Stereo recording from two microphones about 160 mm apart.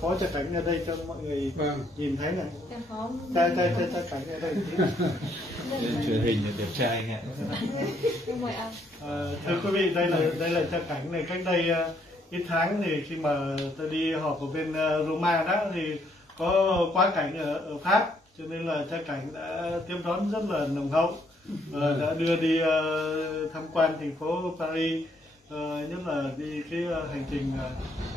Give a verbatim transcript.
Phó Trà Cảnh ở đây cho mọi người vâng. nhìn thấy này. Trà Trà Trà Cảnh ở đây. Truyền hình là đẹp trai anh ạ. À, thưa quý vị, đây là đây là Trà Cảnh này. Cách đây uh, ít tháng thì khi mà tôi đi họp ở bên uh, Roma đó thì có quá cảnh ở, ở Pháp, cho nên là Trà Cảnh đã tiếp đón rất là nồng hậu, uh, đã đưa đi uh, tham quan thành phố Paris, uh, nhất là đi cái uh, hành trình uh,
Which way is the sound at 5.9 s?
Centre (ahead or behind).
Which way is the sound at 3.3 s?
20° right (ahead or behind).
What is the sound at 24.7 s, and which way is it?
Speech, centre (ahead or behind).